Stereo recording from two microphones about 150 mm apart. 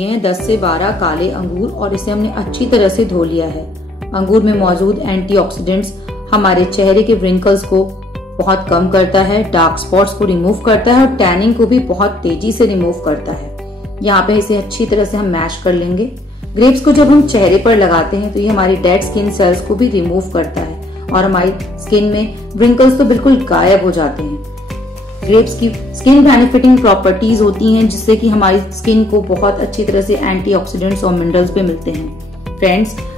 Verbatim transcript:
दस से बारह काले अंगूर और इसे हमने अच्छी तरह से धो लिया है। अंगूर में मौजूद एंटीऑक्सीडेंट्स हमारे चेहरे के व्रिंकल्स को बहुत कम करता है, डार्क स्पॉट्स को रिमूव करता है और टैनिंग को भी बहुत तेजी से रिमूव करता है। यहाँ पे इसे अच्छी तरह से हम मैश कर लेंगे। ग्रेप्स को जब हम चेहरे पर लगाते हैं तो ये हमारी डेड स्किन सेल्स को भी रिमूव करता है और हमारी स्किन में व्रिंकल्स तो बिल्कुल गायब हो जाते हैं। ग्रेप्स की स्किन बेनिफिटिंग प्रॉपर्टीज होती हैं जिससे कि हमारी स्किन को बहुत अच्छी तरह से एंटीऑक्सीडेंट्स और मिनरल्स भी मिलते हैं। फ्रेंड्स,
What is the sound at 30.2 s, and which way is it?
Speech, 55° left (ahead or behind).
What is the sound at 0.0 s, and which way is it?
A woman's voice, 40° left (ahead or behind).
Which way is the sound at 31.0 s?
40° left (ahead or behind).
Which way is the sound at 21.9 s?
30° left (ahead or behind).